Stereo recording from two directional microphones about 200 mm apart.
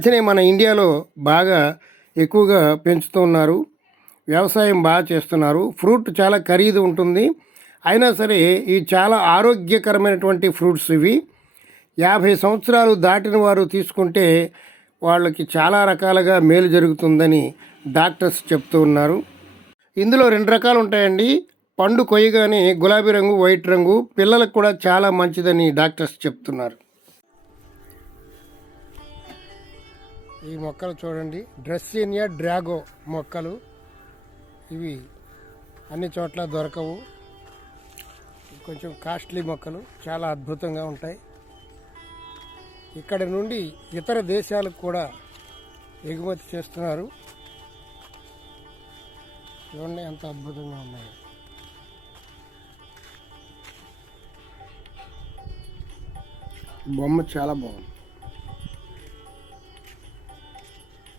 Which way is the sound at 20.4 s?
5° right (ahead or behind).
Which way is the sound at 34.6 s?
10° left (ahead or behind).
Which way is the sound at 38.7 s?
10° left (ahead or behind).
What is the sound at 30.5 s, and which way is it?
Speech, centre (ahead or behind).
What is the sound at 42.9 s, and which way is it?
Speech, 10° left (ahead or behind).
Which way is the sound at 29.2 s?
40° right (ahead or behind).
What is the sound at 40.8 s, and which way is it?
Speech, 10° left (ahead or behind).